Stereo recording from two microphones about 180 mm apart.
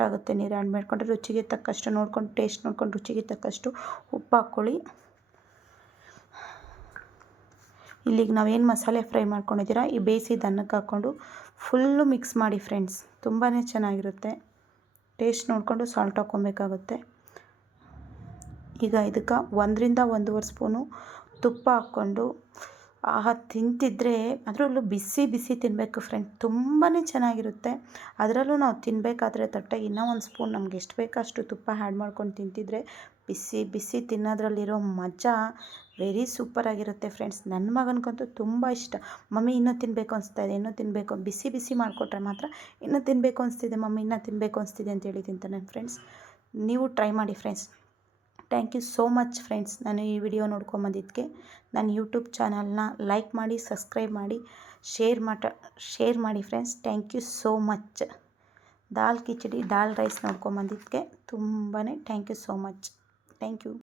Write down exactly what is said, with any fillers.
ಆಗುತ್ತೆ ನೀರು ಆ್ಯಡ್ ಮಾಡಿಕೊಂಡ್ರೆ. ರುಚಿಗೆ ತಕ್ಕಷ್ಟು ನೋಡ್ಕೊಂಡು ಟೇಸ್ಟ್ ನೋಡ್ಕೊಂಡು ರುಚಿಗೆ ತಕ್ಕಷ್ಟು ಉಪ್ಪು ಹಾಕ್ಕೊಳ್ಳಿ. ಇಲ್ಲಿಗೆ ನಾವೇನು ಮಸಾಲೆ ಫ್ರೈ ಮಾಡ್ಕೊಂಡಿದ್ದೀರಾ ಈ ಬೇಯಿಸಿದ ಅನ್ನಕ್ಕೆ ಹಾಕ್ಕೊಂಡು ಫುಲ್ಲು ಮಿಕ್ಸ್ ಮಾಡಿ ಫ್ರೆಂಡ್ಸ್. ತುಂಬಾ ಚೆನ್ನಾಗಿರುತ್ತೆ. ಟೇಸ್ಟ್ ನೋಡಿಕೊಂಡು ಸಾಲ್ಟ್ ಹಾಕ್ಕೊಬೇಕಾಗುತ್ತೆ. ಈಗ ಇದಕ್ಕೆ ಒಂದರಿಂದ ಒಂದೂವರೆ ಸ್ಪೂನು ತುಪ್ಪ ಹಾಕ್ಕೊಂಡು ಆಹಾ ತಿಂತಿದ್ರೆ ಅದರಲ್ಲೂ ಬಿಸಿ ಬಿಸಿ ತಿನ್ನಬೇಕು ಫ್ರೆಂಡ್. ತುಂಬಾ ಚೆನ್ನಾಗಿರುತ್ತೆ. ಅದರಲ್ಲೂ ನಾವು ತಿನ್ನಬೇಕಾದ್ರೆ ತಟ್ಟೆಗೆ ಇನ್ನೂ ಒಂದು ಸ್ಪೂನ್ ನಮ್ಗೆ ಎಷ್ಟು ಬೇಕೋ ಅಷ್ಟು ತುಪ್ಪ ಆ್ಯಡ್ ಮಾಡ್ಕೊಂಡು ತಿಂತಿದ್ರೆ ಬಿಸಿ ಬಿಸಿ ತಿನ್ನೋದ್ರಲ್ಲಿರೋ ಮಜಾ ವೆರಿ ಸೂಪರಾಗಿರುತ್ತೆ ಫ್ರೆಂಡ್ಸ್. ನನ್ನ ಮಗನಿಗಂತೂ ತುಂಬ ಇಷ್ಟ. ಮಮ್ಮಿ ಇನ್ನೂ ತಿನ್ನಬೇಕು ಅನಿಸ್ತಾ ಇದೆ, ಇನ್ನೂ ತಿನ್ನಬೇಕು, ಬಿಸಿ ಬಿಸಿ ಮಾಡಿಕೊಟ್ರೆ ಮಾತ್ರ ಇನ್ನೂ ತಿನ್ನಬೇಕು ಅನಿಸ್ತಿದೆ ಮಮ್ಮಿ, ಇನ್ನೂ ತಿನ್ನಬೇಕು ಅನಿಸ್ತಿದೆ ಅಂತೇಳಿ ತಿಂತಾನೆ ಫ್ರೆಂಡ್ಸ್. ನೀವು ಟ್ರೈ ಮಾಡಿ friends. Thank you so much friends. ನಾನು ಈ ವಿಡಿಯೋ ನೋಡ್ಕೊಂಬಂದಿದ್ದಕ್ಕೆ ನನ್ನ ಯೂಟ್ಯೂಬ್ ಚಾನಲ್ನ ಲೈಕ್ ಮಾಡಿ, ಸಬ್ಸ್ಕ್ರೈಬ್ ಮಾಡಿ, ಶೇರ್ ಮಾಟ ಶೇರ್ ಮಾಡಿ friends. Thank you so much. Dal khichdi dal rice ನೋಡ್ಕೊಂಬಂದಿದ್ದಕ್ಕೆ ತುಂಬಾ thank you so much. Thank you.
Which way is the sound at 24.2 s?
Centre (ahead or behind).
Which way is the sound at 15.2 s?
Centre (ahead or behind).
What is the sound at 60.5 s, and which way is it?
A woman's voice, centre (ahead or behind).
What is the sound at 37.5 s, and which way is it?
A woman's voice, 5° right (ahead or behind).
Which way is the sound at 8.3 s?
Centre (ahead or behind).